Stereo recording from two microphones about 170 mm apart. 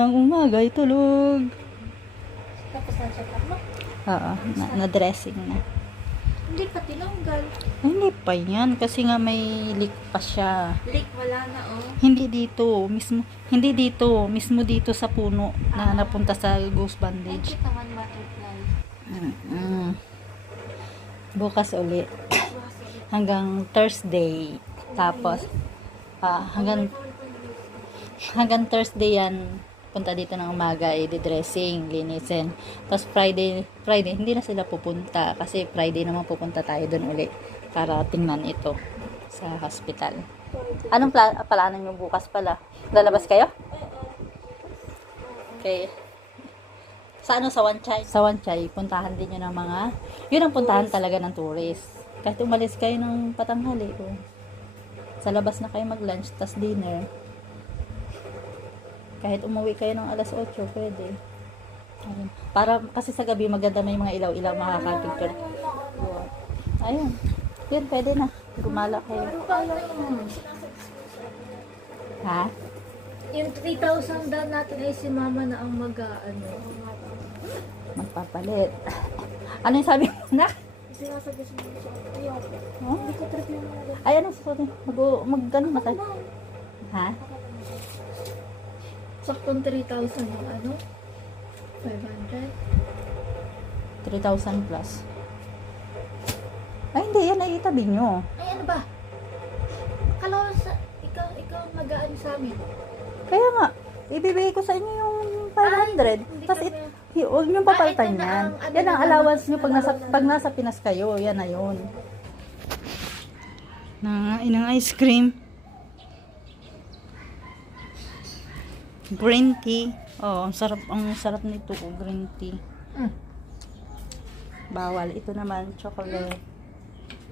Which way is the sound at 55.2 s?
35° left (ahead or behind).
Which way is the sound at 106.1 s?
10° left (ahead or behind).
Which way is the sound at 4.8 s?
35° left (ahead or behind).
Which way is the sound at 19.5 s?
20° left (ahead or behind).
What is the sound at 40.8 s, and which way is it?
A woman's voice, 5° left (ahead or behind).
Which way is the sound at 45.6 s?
25° left (ahead or behind).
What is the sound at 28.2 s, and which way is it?
A woman's voice, 35° left (ahead or behind).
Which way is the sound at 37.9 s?
25° left (ahead or behind).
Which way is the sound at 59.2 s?
45° left (ahead or behind).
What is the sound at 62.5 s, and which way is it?
A woman's voice, 35° left (ahead or behind).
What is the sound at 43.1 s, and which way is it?
A woman's voice, 30° left (ahead or behind).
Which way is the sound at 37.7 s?
40° left (ahead or behind).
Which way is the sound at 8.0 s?
5° left (ahead or behind).